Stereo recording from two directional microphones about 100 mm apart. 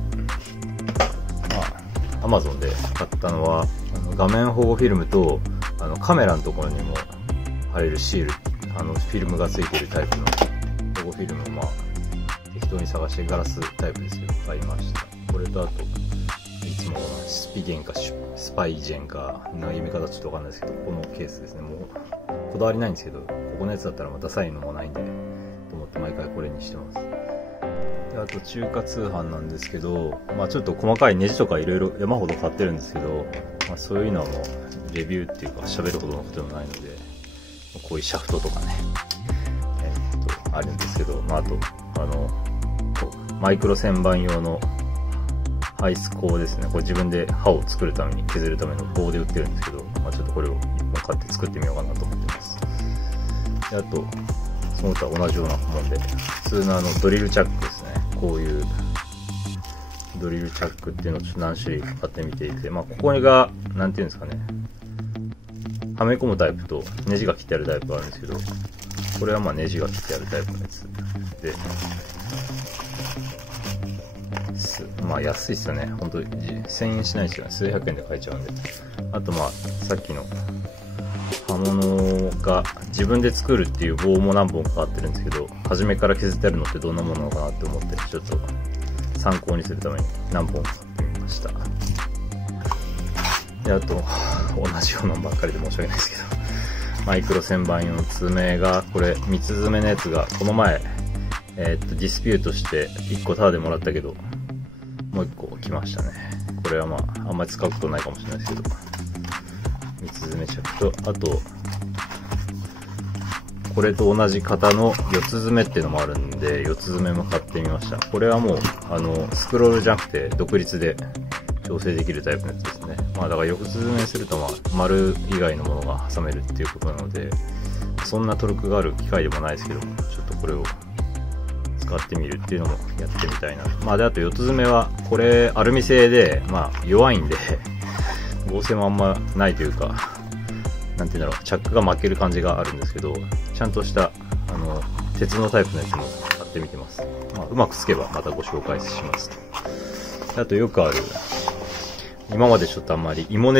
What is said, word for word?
あ、Amazon で買ったのは、あの画面保護フィルムと、あのカメラのところにも貼れるシール、あのフィルムがついてるタイプの保護フィルムを、まあ、適当に探してガラスタイプですけど、買いました。これとあと、いつもスピゲンかスパイジェンか、読み方ちょっとわかんないですけど、このケースですね。もう、こだわりないんですけど、ここのやつだったらまあダサいのもないんで、と思って毎回これにしてます。であと中華通販なんですけど、まあちょっと細かいネジとかいろいろ山ほど買ってるんですけど、まあそういうのはもうレビューっていうか喋るほどのことでもないので、こういうシャフトとかね、えー、っと、あるんですけど、まああと、あの、マイクロ旋盤用のハイスコーですね。これ自分で刃を作るために削るための棒で売ってるんですけど、まあちょっとこれをいっぽん買って作ってみようかなと思ってます。であと、その他同じようなもんで、普通のあのドリルチャックですね。こういうドリルチャックっていうのをちょっと何種類か買ってみていて、まあここが、なんていうんですかね、はめ込むタイプとネジが切ってあるタイプがあるんですけど、これはまあネジが切ってあるタイプのやつで、まあ安いっすよね。本当にせんえんしないですよね。数百円で買えちゃうんで。あとまあさっきの刃物が自分で作るっていう棒も何本か買ってるんですけど、初めから削ってあるのってどんなものなのかなって思って、ちょっと参考にするために何本か買ってみました。で、あと同じようなのばっかりで申し訳ないですけど、マイクロ旋盤用の爪が、これ三つ爪のやつがこの前、えー、っとディスピュートしていっこタダでもらったけど、もういっこ来ましたね。これはまあ、あんまり使うことないかもしれないですけど。三つ爪チャックと、あと、これと同じ型の四つ爪っていうのもあるんで、四つ爪も買ってみました。これはもう、あの、スクロールじゃなくて、独立で調整できるタイプのやつですね。まあだから四つ爪すると、まあ、丸以外のものが挟めるっていうことなので、そんなトルクがある機械でもないですけども、ちょっとこれを、使ってみるっていうのもやってみたいな。まあで、あと四つ爪は、これアルミ製で、まあ弱いんで、合成もあんまないというか、なんていうんだろう、チャックが負ける感じがあるんですけど、ちゃんとした、あの、鉄のタイプのやつも買ってみてます。まあうまくつけばまたご紹介します。あとよくある、今までちょっとあんまり芋ネ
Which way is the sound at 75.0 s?
25° left (ahead or behind).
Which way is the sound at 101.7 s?
15° left (ahead or behind).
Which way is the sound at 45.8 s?
15° left (ahead or behind).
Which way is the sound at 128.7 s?
10° left (ahead or behind).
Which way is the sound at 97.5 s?
20° left (ahead or behind).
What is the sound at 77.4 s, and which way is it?
Speech, 60° left (ahead or behind).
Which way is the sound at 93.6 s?
30° left (ahead or behind).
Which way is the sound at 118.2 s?
10° left (ahead or behind).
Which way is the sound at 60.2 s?
25° left (ahead or behind).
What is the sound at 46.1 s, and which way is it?
Speech, 30° left (ahead or behind).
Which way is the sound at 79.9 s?
25° left (ahead or behind).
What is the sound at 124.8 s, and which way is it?
Speech, 15° left (ahead or behind).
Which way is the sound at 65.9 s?
25° left (ahead or behind).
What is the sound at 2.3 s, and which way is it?
Speech, 30° left (ahead or behind).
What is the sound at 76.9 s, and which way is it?
Speech, 35° left (ahead or behind).